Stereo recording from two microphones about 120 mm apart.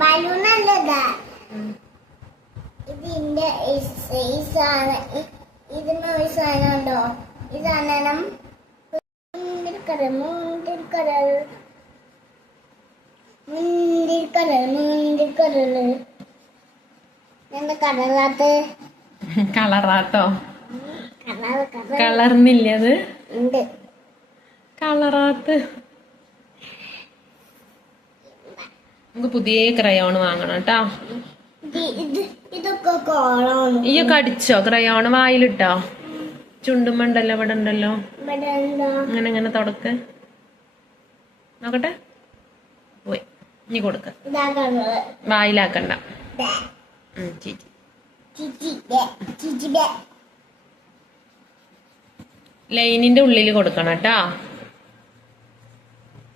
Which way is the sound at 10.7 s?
55° right (ahead or behind).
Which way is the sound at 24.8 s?
10° left (ahead or behind).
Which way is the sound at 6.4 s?
25° right (ahead or behind).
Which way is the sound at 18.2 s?
40° right (ahead or behind).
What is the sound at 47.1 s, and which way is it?
A woman's voice, 5° right (ahead or behind).